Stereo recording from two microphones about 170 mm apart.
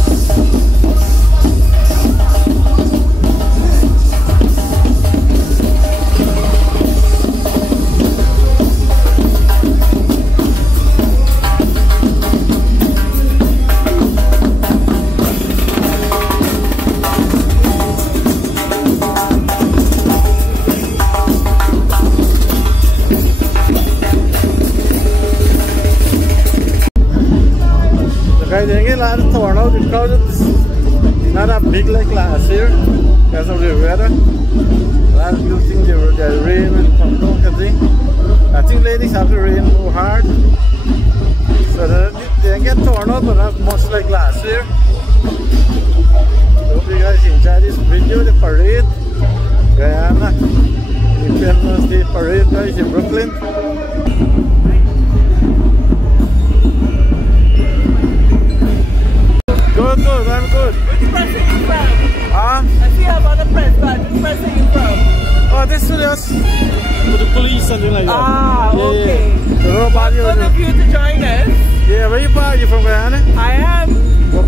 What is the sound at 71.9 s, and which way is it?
Speech, 10° left (ahead or behind).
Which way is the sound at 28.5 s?
10° right (ahead or behind).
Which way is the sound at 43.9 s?
15° right (ahead or behind).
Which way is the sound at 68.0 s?
15° right (ahead or behind).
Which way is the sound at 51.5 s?
20° right (ahead or behind).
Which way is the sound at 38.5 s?
20° right (ahead or behind).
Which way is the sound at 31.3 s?
15° right (ahead or behind).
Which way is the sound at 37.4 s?
15° right (ahead or behind).